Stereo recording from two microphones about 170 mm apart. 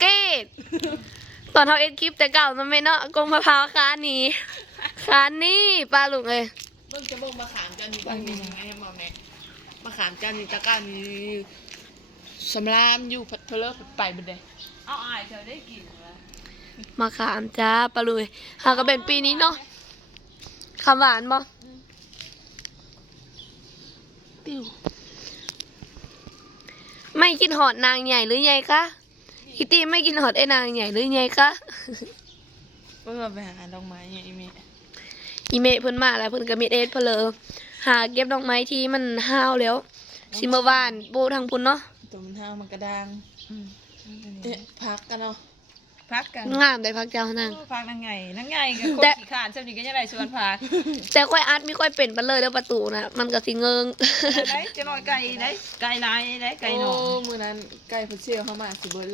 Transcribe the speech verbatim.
เกตตอนเขาเอ็ดคลิปแต่เก่ามันไม่เนาะกงมะพร้าวค้านี้ค้านี่ปลาลูกเลยเบิ่งจะเบิ่งมะขามจันทร์นี่มีไงมาแม่มะขามจันทร์นี่ตะการมีสำรามอยู่ผัดเพลิดไปบันไดเอาอายเธอได้กินแล้วมะขามจ้าปลาลูกหากก็เป็นปีนี้เนาะคำหวานบ่ปิ้วไม่กินหอดนางใหญ่หรือไงคะคิตตี้ไม่กินหอดไอ้นางใหญ่หรือไงคะเพื่อไปหาดอกไม้ไงอีเมะอีเมะเพิ่นมาแล้วเพิ่นก็มีเอสเพลอหาเก็บดอกไม้ที่มันห้าวแล้วชิมเมื่อวานโบทางพุ่นเนาะตัวมันห้าวมันกระด้างเอ๊ะพักกันเนาะพักกันงามได้พักเจ้านางพักนางใหญ่นางใหญ่กับคนขี้ขานเจ้านี่ก็ยังไงชวนพักแต่ค่อยอัดไม่ค่อยเป็นไปเลยแล้วประตูนะมันก็สิเงิงได้จะลอยไก่ได้ไก่ลายได้ไก่หนอมือนั้นไก่ผัดเชี่ยวเข้ามาสิเบิร์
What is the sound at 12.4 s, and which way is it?
A woman's voice, 65° left (ahead or behind).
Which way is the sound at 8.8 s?
45° left (ahead or behind).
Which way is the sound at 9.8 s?
50° left (ahead or behind).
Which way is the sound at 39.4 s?
10° left (ahead or behind).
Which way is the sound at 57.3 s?
55° right (ahead or behind).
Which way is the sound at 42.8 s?
35° right (ahead or behind).